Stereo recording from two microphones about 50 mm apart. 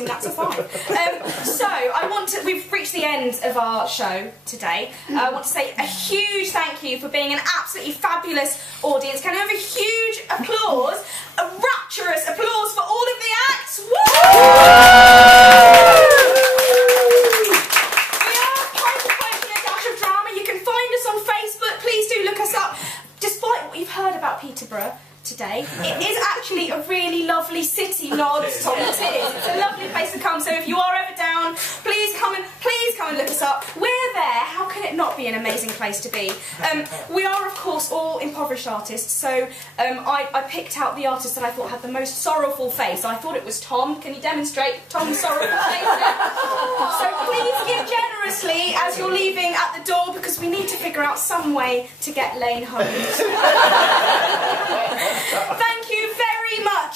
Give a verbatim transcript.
That's a five. Um, so, I want to, we've reached the end of our show today. Uh, I want to say a huge thank you for being an absolutely fabulous audience. Can I have a huge applause, a rapturous applause for all of the acts? Woo! We are Piper Poking a Dash of Drama. You can find us on Facebook. Please do look us up. Despite what you've heard about Peterborough today, it is actually a really lovely city, nod, Tom. It is. It's a lovely place to come, so if you are ever down, please come and please come and look us up. We're there. How can it not be an amazing place to be? Um, we are, of course, all impoverished artists, so um, I, I picked out the artist that I thought had the most sorrowful face. I thought it was Tom. Can you demonstrate Tom's sorrowful face? So please give generously as you're leaving at the door, because we need to figure out some way to get Lane home. Thank you very much.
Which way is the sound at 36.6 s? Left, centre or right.
Centre.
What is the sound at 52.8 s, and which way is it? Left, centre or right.
Speech, right.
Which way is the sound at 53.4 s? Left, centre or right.
Right.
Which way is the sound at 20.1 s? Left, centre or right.
Centre.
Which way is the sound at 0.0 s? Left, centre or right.
Centre.